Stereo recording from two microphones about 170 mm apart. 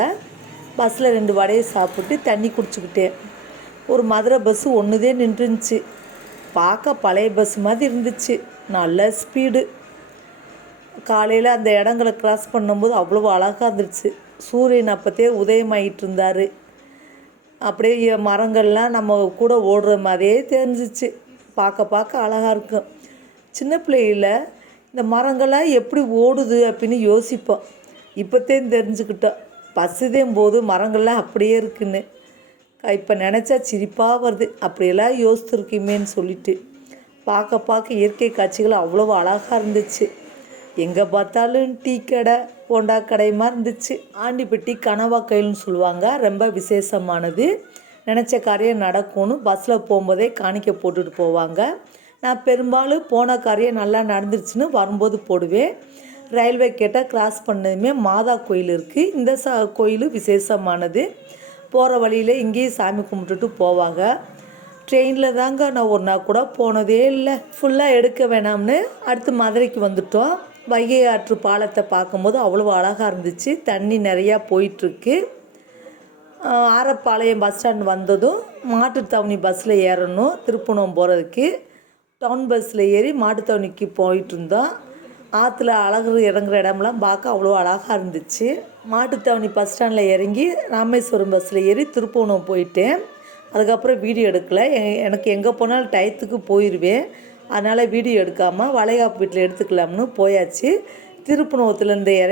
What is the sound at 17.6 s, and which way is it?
A woman's voice, 45° right (ahead or behind).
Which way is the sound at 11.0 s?
45° right (ahead or behind).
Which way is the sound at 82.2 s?
45° right (ahead or behind).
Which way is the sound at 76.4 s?
50° right (ahead or behind).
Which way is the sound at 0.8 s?
45° right (ahead or behind).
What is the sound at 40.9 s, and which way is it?
Speech, 45° right (ahead or behind).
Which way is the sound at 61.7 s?
45° right (ahead or behind).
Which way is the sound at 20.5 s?
45° right (ahead or behind).